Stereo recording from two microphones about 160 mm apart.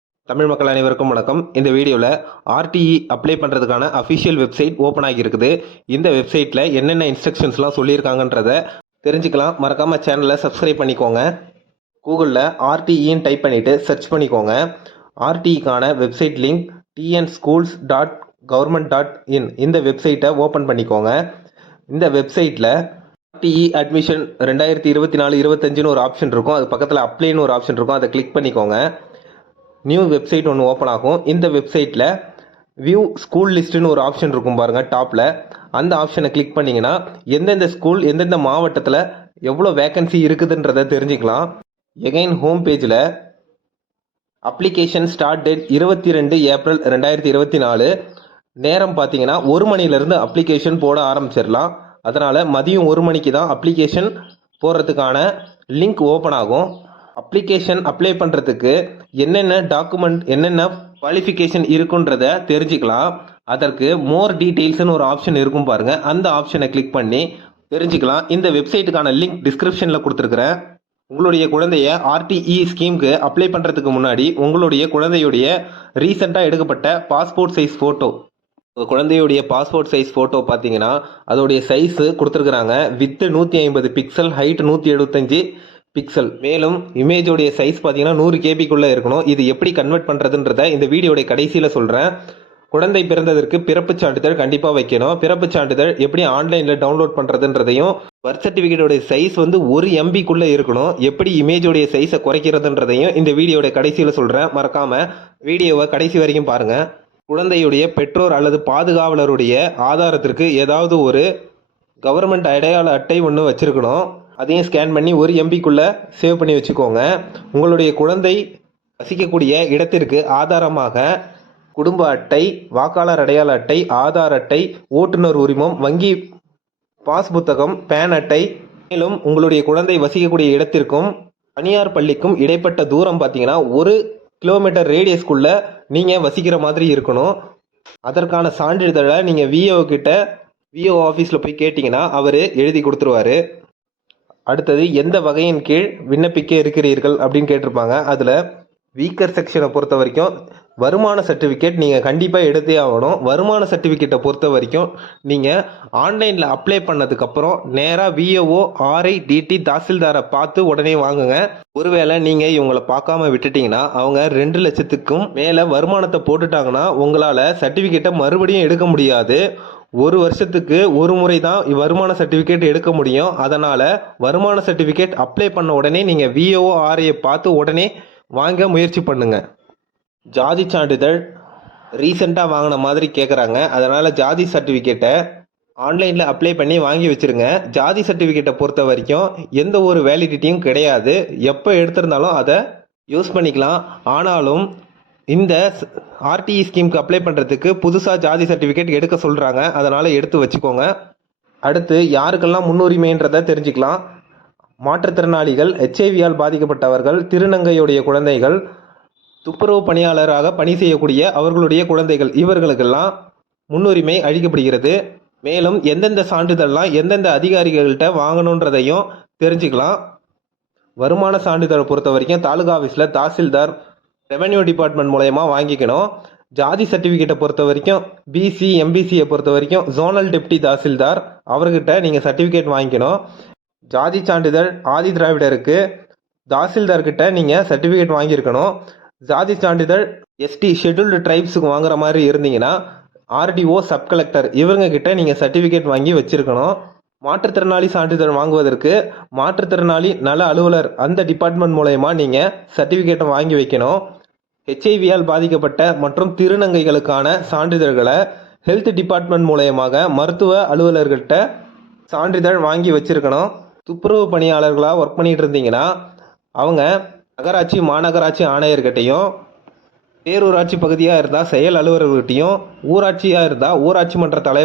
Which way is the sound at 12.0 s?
35° right (ahead or behind).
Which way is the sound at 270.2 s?
55° right (ahead or behind).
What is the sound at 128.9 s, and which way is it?
A man's voice, 40° right (ahead or behind).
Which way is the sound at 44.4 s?
40° right (ahead or behind).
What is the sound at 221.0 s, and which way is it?
A man's voice, 40° right (ahead or behind).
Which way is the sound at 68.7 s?
40° right (ahead or behind).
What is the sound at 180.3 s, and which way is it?
A man's voice, 40° right (ahead or behind).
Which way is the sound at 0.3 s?
55° right (ahead or behind).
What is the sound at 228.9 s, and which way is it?
A man's voice, 35° right (ahead or behind).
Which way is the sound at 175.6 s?
45° right (ahead or behind).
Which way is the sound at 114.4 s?
40° right (ahead or behind).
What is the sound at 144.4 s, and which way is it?
A man's voice, 35° right (ahead or behind).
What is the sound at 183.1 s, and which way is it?
A man's voice, 45° right (ahead or behind).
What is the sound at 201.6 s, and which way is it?
A man's voice, 30° right (ahead or behind).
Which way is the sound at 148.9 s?
20° right (ahead or behind).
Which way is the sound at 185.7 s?
55° right (ahead or behind).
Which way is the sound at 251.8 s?
35° right (ahead or behind).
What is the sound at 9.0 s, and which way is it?
A man's voice, 45° right (ahead or behind).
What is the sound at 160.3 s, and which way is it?
A man's voice, 55° right (ahead or behind).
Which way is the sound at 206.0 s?
30° right (ahead or behind).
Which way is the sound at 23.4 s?
35° right (ahead or behind).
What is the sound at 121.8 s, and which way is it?
A man's voice, 30° right (ahead or behind).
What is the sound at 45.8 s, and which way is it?
Speech, 35° right (ahead or behind).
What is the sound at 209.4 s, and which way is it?
A man's voice, 50° right (ahead or behind).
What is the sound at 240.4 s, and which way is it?
A man's voice, 45° right (ahead or behind).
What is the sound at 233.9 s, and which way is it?
A man's voice, 30° right (ahead or behind).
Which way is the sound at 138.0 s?
40° right (ahead or behind).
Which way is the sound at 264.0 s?
40° right (ahead or behind).